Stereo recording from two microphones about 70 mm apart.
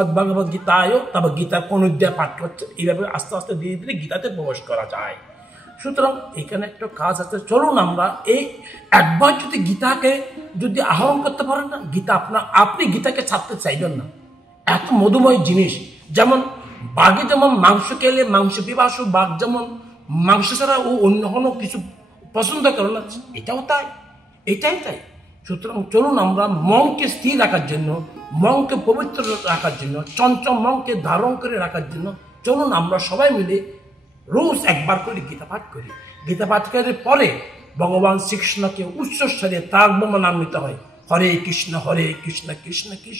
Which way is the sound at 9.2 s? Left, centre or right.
Right.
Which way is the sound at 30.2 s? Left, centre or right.
Right.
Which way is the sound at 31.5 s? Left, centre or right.
Right.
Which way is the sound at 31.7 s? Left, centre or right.
Right.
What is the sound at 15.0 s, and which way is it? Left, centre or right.
A man's voice, right.